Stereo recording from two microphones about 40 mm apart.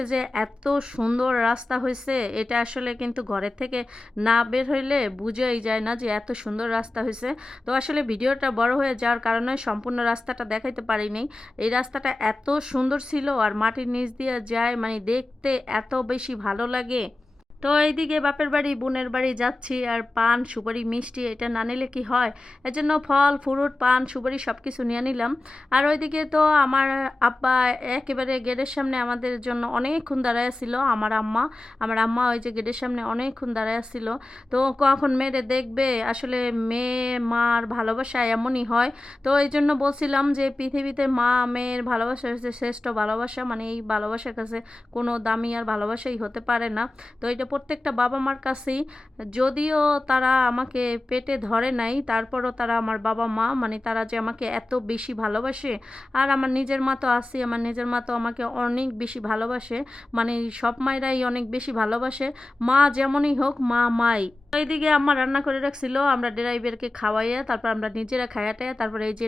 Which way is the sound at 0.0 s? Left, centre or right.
Right.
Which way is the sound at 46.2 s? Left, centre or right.
Right.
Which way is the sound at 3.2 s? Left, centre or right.
Centre.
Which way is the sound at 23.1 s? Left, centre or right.
Right.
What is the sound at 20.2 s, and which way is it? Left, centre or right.
Speech, right.